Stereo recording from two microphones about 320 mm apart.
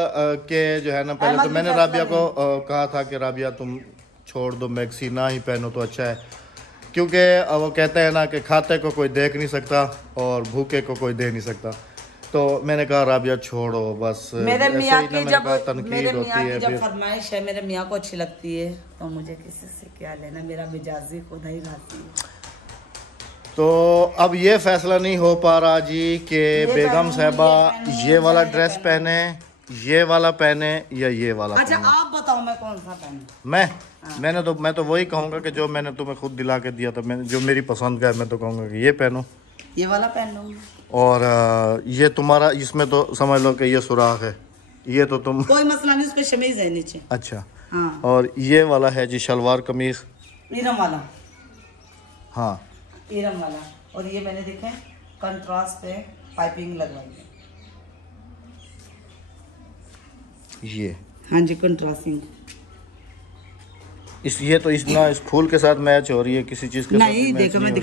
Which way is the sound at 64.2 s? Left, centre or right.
Centre.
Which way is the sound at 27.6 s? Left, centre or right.
Left.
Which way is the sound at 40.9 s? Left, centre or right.
Centre.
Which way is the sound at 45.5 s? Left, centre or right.
Right.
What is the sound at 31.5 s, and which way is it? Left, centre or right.
A woman's voice, right.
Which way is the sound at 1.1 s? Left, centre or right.
Centre.